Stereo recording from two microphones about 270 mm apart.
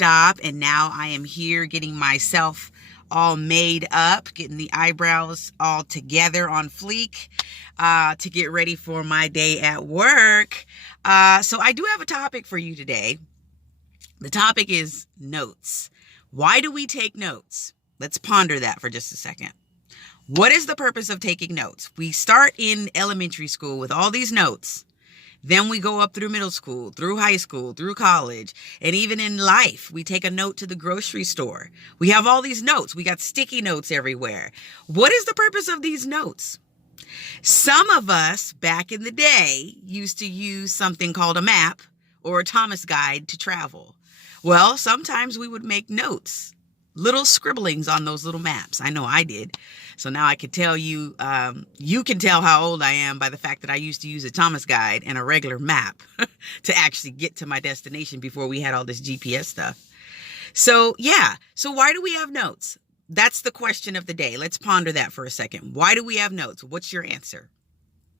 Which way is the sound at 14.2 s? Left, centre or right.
Centre.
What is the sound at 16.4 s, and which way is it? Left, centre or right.
Speech, centre.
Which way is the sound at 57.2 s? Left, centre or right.
Centre.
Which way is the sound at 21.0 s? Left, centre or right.
Centre.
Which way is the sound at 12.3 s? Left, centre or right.
Left.